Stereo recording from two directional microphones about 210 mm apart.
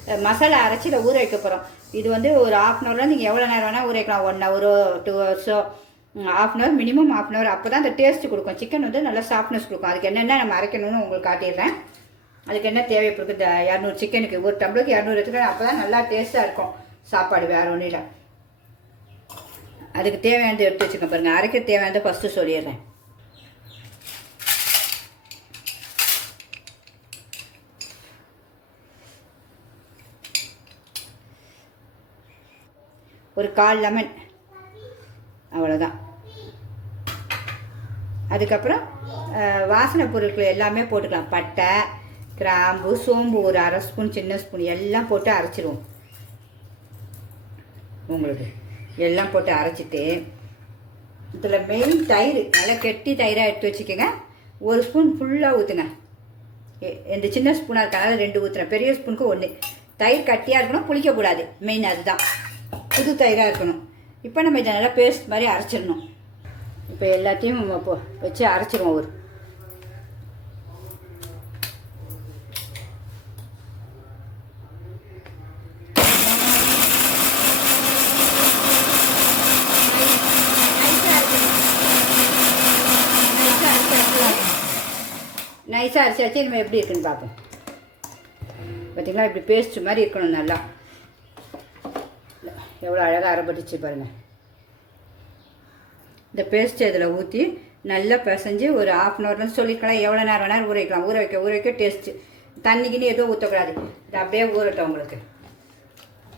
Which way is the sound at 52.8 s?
35° right (ahead or behind).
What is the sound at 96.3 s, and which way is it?
A woman's voice, 50° right (ahead or behind).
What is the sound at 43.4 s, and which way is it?
Speech, 45° right (ahead or behind).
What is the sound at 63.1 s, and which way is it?
A woman's voice, 40° right (ahead or behind).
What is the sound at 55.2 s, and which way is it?
Speech, 45° right (ahead or behind).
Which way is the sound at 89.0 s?
30° right (ahead or behind).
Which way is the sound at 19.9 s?
45° right (ahead or behind).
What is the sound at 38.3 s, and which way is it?
A woman's voice, 45° right (ahead or behind).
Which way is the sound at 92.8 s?
25° right (ahead or behind).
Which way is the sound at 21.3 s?
45° right (ahead or behind).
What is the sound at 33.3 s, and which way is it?
Speech, 35° right (ahead or behind).